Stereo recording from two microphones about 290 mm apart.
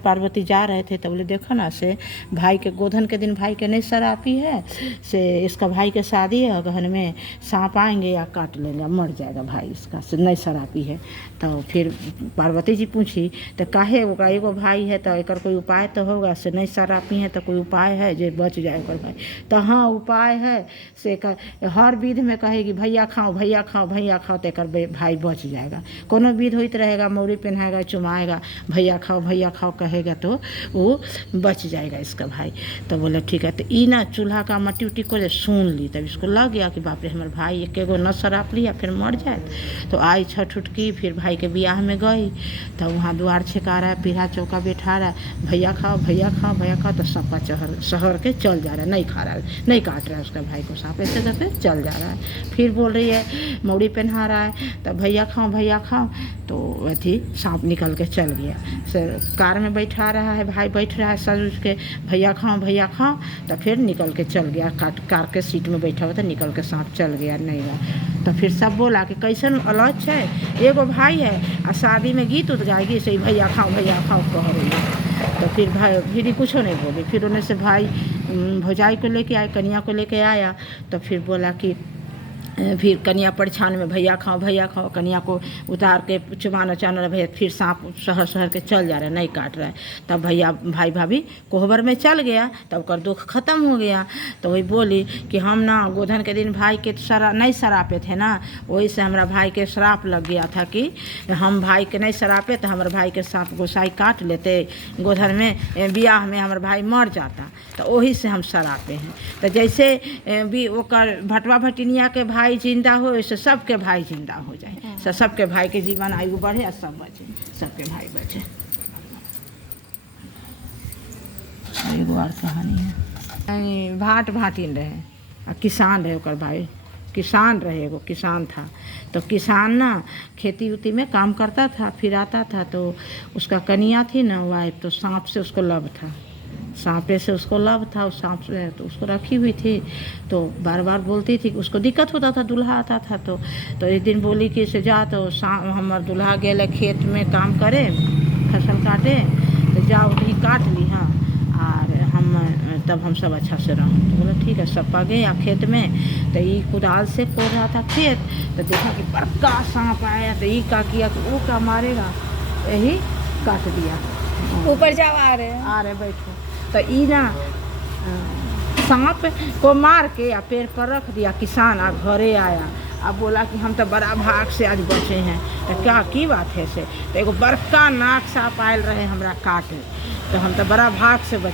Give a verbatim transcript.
पार्वती जा रहे थे तो बोले देखो ना से भाई के गोधन के दिन भाई के नहीं शराबी है से इसका भाई के शादी है घर में सांप आएंगे या काट लेंगे मर जाएगा भाई इसका से नहीं शराबी है। तो फिर पार्वती जी पूछी तो काहे ओकरा एगो भाई है तो एक कोई उपाय तो होगा से नहीं शराबी है तो कोई उपाय है जो बच जाए ओकर भाई। तो हाँ उपाय है से हर विध में कहेगी भैया खाओ भैया खाओ भैया खाओ तो एक भाई बच जाएगा। कोनो विध होते रहेगा मौरी पहनाएगा चुमाएगा भैया खाओ भैया खाओ कहेगा तो वो बच जाएगा इसका भाई। तो बोले ठीक है। तो ई ना चूल्हा का मट्टी उट्टी को सुन ली तब इसको लग गया कि बाप रे हमारे भाई एक एगो न शराब लिया फिर मर जाए। तो आई छठ उठ की फिर भाई के ब्याह में गई तो वहाँ द्वार छेका रहा है पीढ़ा चौका बैठा रहा है भैया खाओ भैया खाओ भैया खाओ। तो सपा चहर शहर के चल जा रहा है नहीं खा रहा है नहीं काट रहा है उसका भाई को सांप ऐसे करके चल जा रहा है। फिर बोल रही है मौड़ी पहना रहा है तो भैया खाओ भैया खाओ तो वही सांप निकल के चल गया। कार में बैठा रहा है भाई बैठ रहा है सज उठ के भैया खाओ भैया खाओ तो फिर निकल के चल गया काट कार के सीट में बैठा हुआ था निकल के सांप चल गया नहीं गया। तो फिर सब बोला कि कैसन अलग है एगो भाई है आ शादी में गीत उत गाएगी से भैया खाओ भैया खाओ कह रही है। तो फिर भाई फिर कुछ नहीं बोली। फिर उन्हें से भाई भौजाई को लेके आए कन्या को लेके आया तो फिर बोला कि फिर कन्या परिछान में भैया खाओ भैया खाओ कन्या को उतार के चुबाना चाना भैया फिर सांप शहर शहर के चल जा रहा है नहीं काट रहा है। तब भैया भाई भाभी कोहबर में चल गया तब कर दुख खत्म हो गया। तो वही बोली कि हम ना गोधन के दिन भाई के शरा नहीं शरापे थे ना वही से हमारा भाई के श्राप लग गया था कि हम भाई के नहीं शरापे तो हमारे भाई के सांप गोसाई काट लेते गोधन में ब्याह में हमारे भाई मर जाता तो वही से हम शरापे हैं। तो जैसे भी ओकर भटवा भटिनिया के भाई जिंदा हो वैसे सबके भाई जिंदा हो जाए सबके भाई के जीवन आयु बढ़े और सब बचे सबके भाई बचे। एगो और कहानी है भाट भाटिन रहे और किसान रहे ओकर भाई किसान रहे एगो किसान था। तो किसान ना खेती उती में काम करता था फिर आता था तो उसका कन्या थी ना वाइफ तो सांप से उसको लब था सांपे से उसको लब था उस सांप से तो उसको रखी हुई थी तो बार बार बोलती थी कि उसको दिक्कत होता था दूल्हा आता था तो तो एक दिन बोली कि से जा तो हमार दूल्हा गए खेत में काम करे फसल काटे तो जा उठी काट ली हाँ और हम तब हम सब अच्छा से रहूँ। तो बोला ठीक है सपा गए खेत में तो ये कुदाल से खोद रहा था खेत तो देखा कि बड़का सांप आया तो ये क्या किया कि वो क्या मारेगा यही काट दिया ऊपर जाओ आ रहे आ रहे बैठो। तो ई ना सांप को मार के या पेड़ पर रख दिया किसान आ घरे आया अब बोला कि हम तो बड़ा भाग से आज बचे हैं। तो क्या की बात है से तो एगो बड़का नाक सांप आयल रहे हमरा काटे तो हम तो बड़ा भाग से बचे।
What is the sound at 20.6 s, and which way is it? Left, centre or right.
A woman's voice, left.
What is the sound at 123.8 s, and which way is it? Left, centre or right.
A woman's voice, left.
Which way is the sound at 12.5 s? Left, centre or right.
Left.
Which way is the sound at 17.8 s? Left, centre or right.
Left.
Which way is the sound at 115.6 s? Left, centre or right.
Left.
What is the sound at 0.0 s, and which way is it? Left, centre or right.
Speech, left.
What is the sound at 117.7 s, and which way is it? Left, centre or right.
A woman's voice, left.